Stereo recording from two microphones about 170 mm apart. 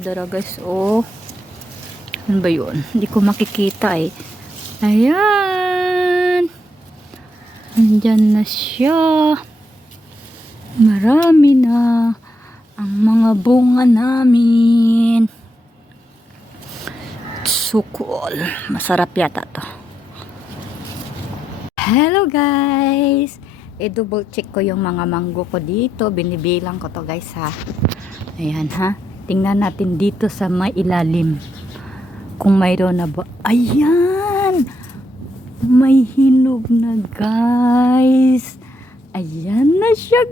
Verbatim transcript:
Dara guys, oh. Ano ba yun? Hindi ko makikita eh. Ayan. Andyan na siya. Marami na ang mga bunga namin. So cool. Masarap yata to. Hello guys. I-double check ko yung mga manggo ko dito. Binibilang ko to guys ha. Ayan ha. Tingnan natin dito sa may ilalim. Kung mayroon na ba. Ayan! May hinog na guys. Ayan na siya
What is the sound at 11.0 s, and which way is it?
Speech, 15° left (ahead or behind).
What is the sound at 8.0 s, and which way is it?
Speech, centre (ahead or behind).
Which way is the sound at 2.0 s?
Centre (ahead or behind).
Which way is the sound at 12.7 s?
5° left (ahead or behind).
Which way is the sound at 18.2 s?
5° left (ahead or behind).